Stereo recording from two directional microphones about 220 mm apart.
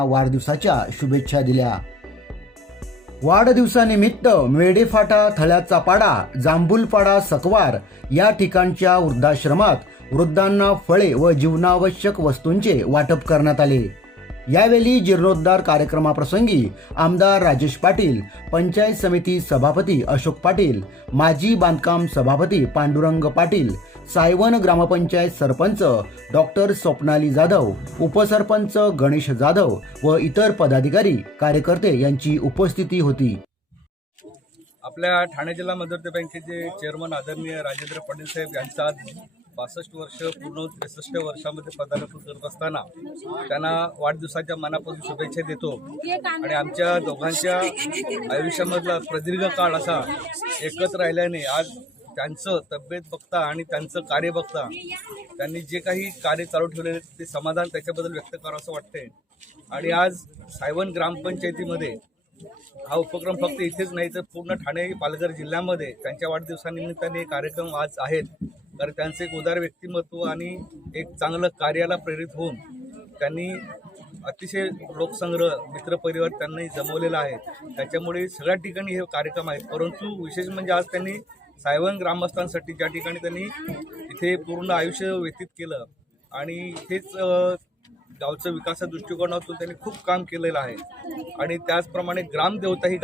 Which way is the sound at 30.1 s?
10° left (ahead or behind).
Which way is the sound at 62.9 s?
Centre (ahead or behind).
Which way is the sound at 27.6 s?
Centre (ahead or behind).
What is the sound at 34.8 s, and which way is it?
A man's voice, centre (ahead or behind).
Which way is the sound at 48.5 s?
Centre (ahead or behind).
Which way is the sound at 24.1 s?
10° left (ahead or behind).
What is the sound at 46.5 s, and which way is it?
Speech, centre (ahead or behind).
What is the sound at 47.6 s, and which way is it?
Speech, 40° right (ahead or behind).